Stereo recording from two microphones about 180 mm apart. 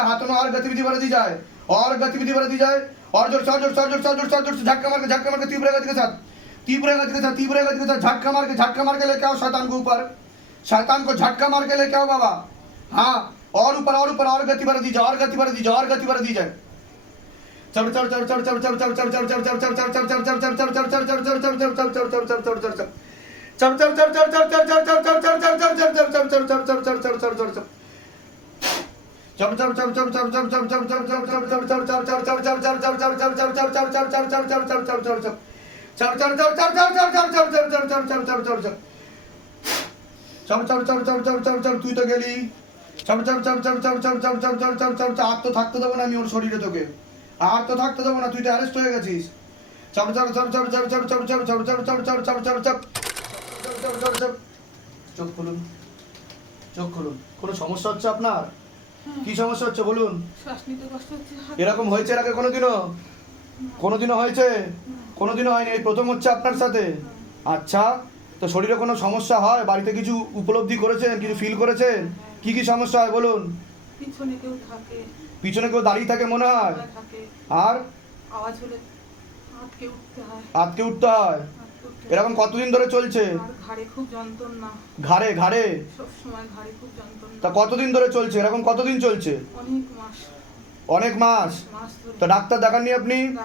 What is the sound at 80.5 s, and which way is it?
Speech, 40° right (ahead or behind).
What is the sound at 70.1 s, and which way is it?
A man's voice, 40° right (ahead or behind).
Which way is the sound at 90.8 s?
40° right (ahead or behind).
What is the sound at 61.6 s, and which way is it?
A man's voice, 25° right (ahead or behind).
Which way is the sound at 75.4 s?
40° right (ahead or behind).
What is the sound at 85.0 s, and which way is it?
Speech, 40° right (ahead or behind).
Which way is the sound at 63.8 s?
30° right (ahead or behind).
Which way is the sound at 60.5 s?
10° right (ahead or behind).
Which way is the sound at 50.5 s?
45° right (ahead or behind).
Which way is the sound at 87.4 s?
35° right (ahead or behind).